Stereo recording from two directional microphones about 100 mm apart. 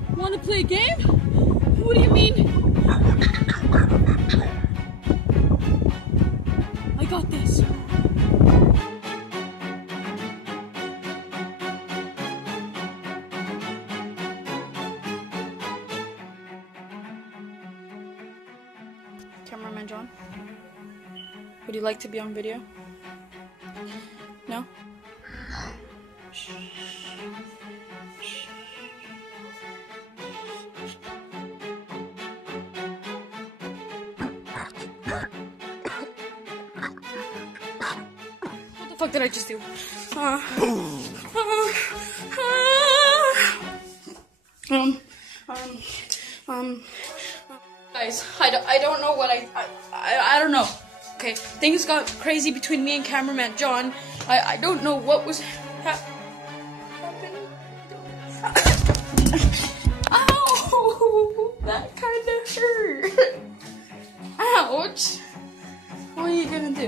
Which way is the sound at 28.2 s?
5° left (ahead or behind).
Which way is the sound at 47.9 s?
Centre (ahead or behind).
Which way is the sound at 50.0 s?
Centre (ahead or behind).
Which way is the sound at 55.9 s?
Centre (ahead or behind).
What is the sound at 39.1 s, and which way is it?
Speech, 35° left (ahead or behind).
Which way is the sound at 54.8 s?
15° left (ahead or behind).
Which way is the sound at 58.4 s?
30° left (ahead or behind).